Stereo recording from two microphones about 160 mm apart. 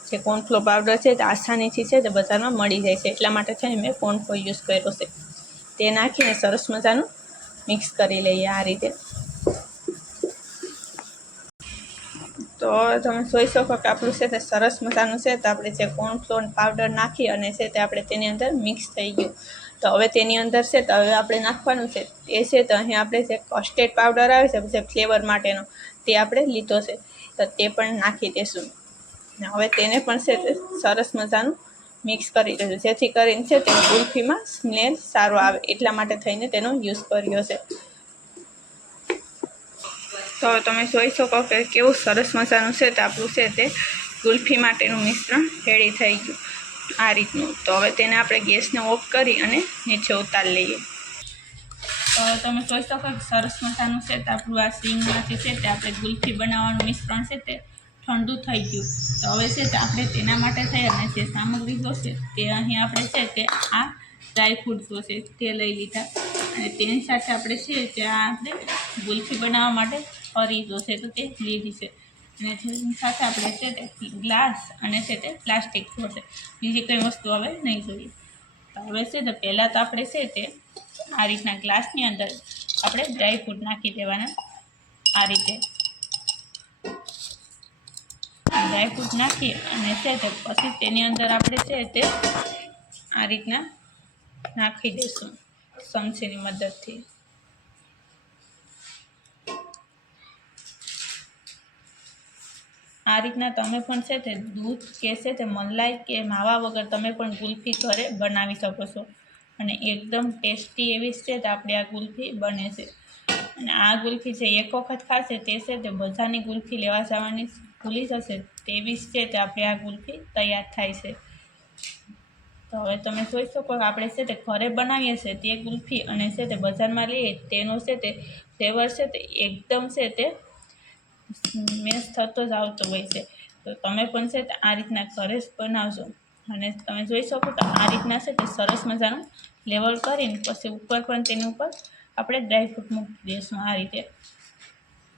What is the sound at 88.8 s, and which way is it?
Speech, 45° left (ahead or behind).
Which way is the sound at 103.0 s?
55° left (ahead or behind).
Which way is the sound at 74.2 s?
55° left (ahead or behind).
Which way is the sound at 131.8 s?
50° left (ahead or behind).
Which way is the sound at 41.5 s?
15° left (ahead or behind).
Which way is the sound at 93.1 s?
60° left (ahead or behind).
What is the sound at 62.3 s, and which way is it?
Speech, 45° left (ahead or behind).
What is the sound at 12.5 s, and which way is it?
Speech, 5° left (ahead or behind).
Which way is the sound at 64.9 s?
35° left (ahead or behind).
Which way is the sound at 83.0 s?
50° left (ahead or behind).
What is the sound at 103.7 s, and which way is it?
A woman's voice, 55° left (ahead or behind).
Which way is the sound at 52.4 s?
45° left (ahead or behind).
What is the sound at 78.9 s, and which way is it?
A woman's voice, 40° left (ahead or behind).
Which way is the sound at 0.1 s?
Centre (ahead or behind).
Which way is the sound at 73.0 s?
40° left (ahead or behind).